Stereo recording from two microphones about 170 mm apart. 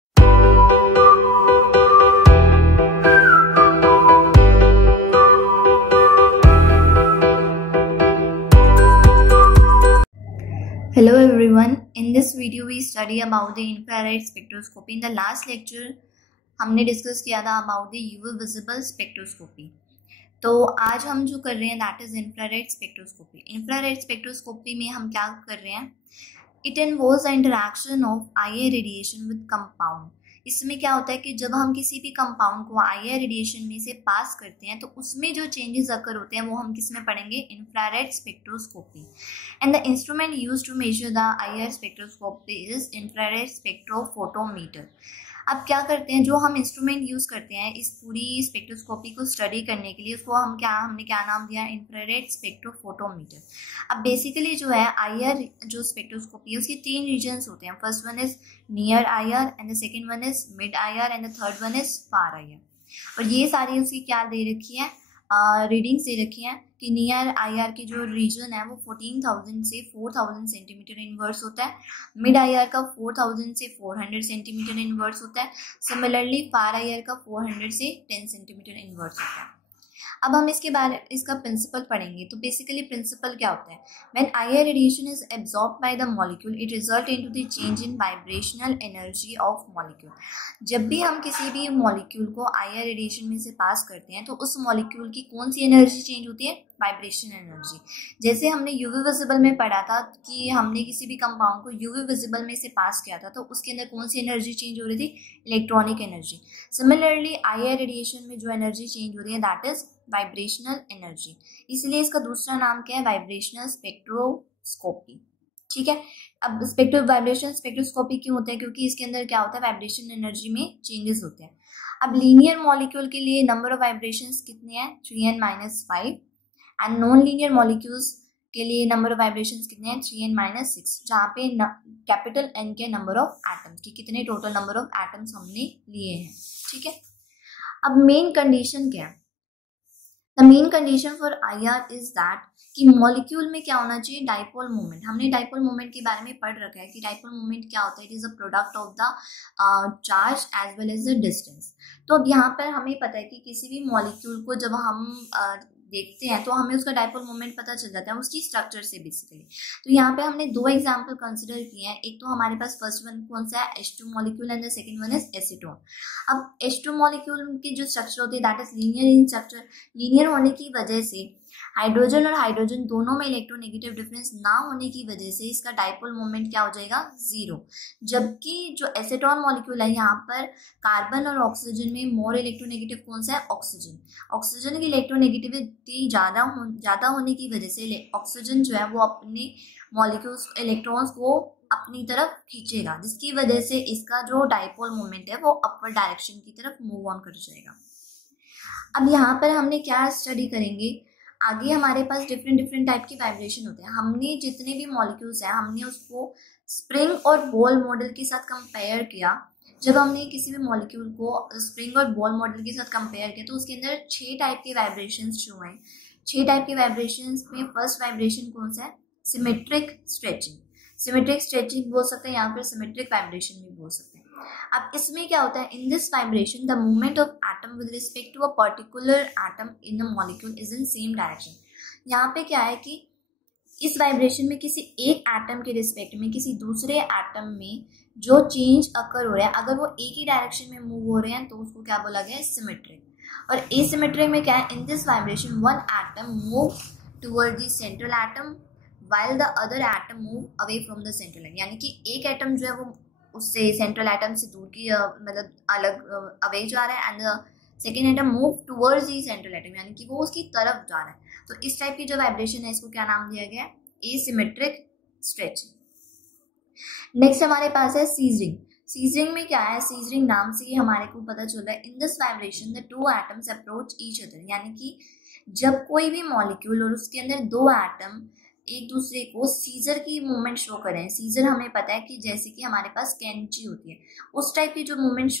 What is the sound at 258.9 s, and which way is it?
A woman's voice, 45° right (ahead or behind).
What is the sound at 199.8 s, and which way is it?
A woman's voice, 60° right (ahead or behind).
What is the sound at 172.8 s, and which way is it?
A woman's voice, 20° right (ahead or behind).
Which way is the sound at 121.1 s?
30° right (ahead or behind).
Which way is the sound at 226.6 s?
25° right (ahead or behind).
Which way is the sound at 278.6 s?
60° right (ahead or behind).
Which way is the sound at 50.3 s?
20° right (ahead or behind).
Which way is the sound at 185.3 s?
55° right (ahead or behind).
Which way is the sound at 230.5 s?
65° right (ahead or behind).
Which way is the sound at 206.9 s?
20° right (ahead or behind).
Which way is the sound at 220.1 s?
60° right (ahead or behind).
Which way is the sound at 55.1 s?
50° right (ahead or behind).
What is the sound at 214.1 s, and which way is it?
A woman's voice, 60° right (ahead or behind).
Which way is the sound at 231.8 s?
30° right (ahead or behind).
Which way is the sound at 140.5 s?
50° right (ahead or behind).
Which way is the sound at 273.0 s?
60° right (ahead or behind).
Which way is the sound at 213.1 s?
60° right (ahead or behind).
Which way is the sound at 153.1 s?
60° right (ahead or behind).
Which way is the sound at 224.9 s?
60° right (ahead or behind).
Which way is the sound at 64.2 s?
50° right (ahead or behind).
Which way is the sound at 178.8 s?
30° right (ahead or behind).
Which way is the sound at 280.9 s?
60° right (ahead or behind).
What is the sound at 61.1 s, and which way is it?
A woman's voice, 25° right (ahead or behind).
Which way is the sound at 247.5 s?
45° right (ahead or behind).